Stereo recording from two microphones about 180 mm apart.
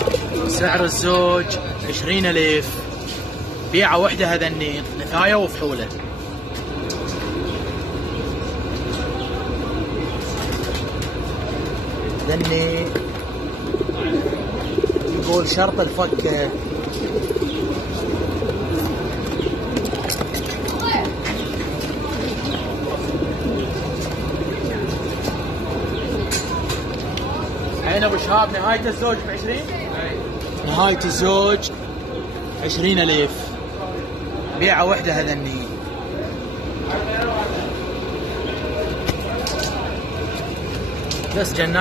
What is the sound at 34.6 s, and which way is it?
A man's voice, 15° right (ahead or behind).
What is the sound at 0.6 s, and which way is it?
Speech, 5° left (ahead or behind).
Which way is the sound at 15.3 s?
20° right (ahead or behind).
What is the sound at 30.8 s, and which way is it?
Speech, 25° right (ahead or behind).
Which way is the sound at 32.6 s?
25° right (ahead or behind).